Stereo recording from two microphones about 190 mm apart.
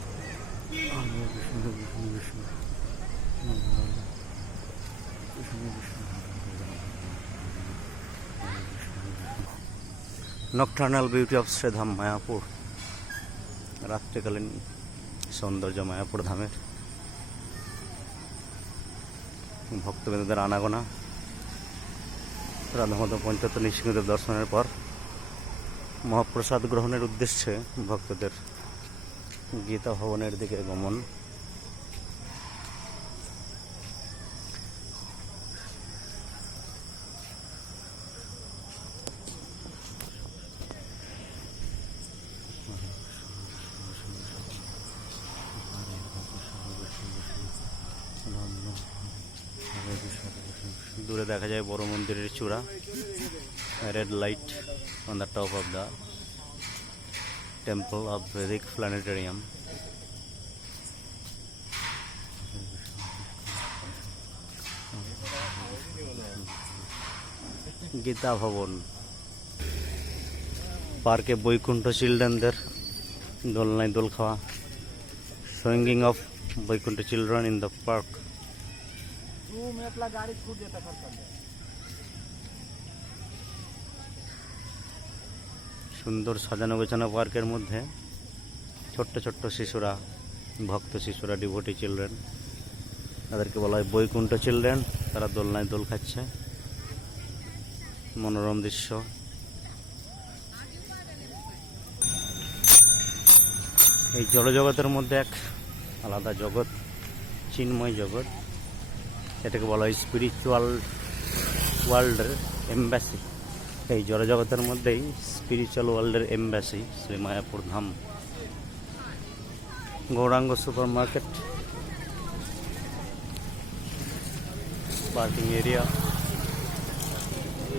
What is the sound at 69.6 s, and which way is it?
Vehicle, 65° right (ahead or behind).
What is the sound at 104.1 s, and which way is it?
Speech, 5° left (ahead or behind).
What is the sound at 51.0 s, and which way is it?
Speech, centre (ahead or behind).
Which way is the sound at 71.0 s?
10° left (ahead or behind).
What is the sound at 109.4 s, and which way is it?
Speech, 5° right (ahead or behind).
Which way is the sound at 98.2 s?
10° left (ahead or behind).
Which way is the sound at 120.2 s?
5° left (ahead or behind).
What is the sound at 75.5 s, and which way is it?
Cricket, 15° left (ahead or behind).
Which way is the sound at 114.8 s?
5° left (ahead or behind).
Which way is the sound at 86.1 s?
Centre (ahead or behind).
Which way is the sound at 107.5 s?
Centre (ahead or behind).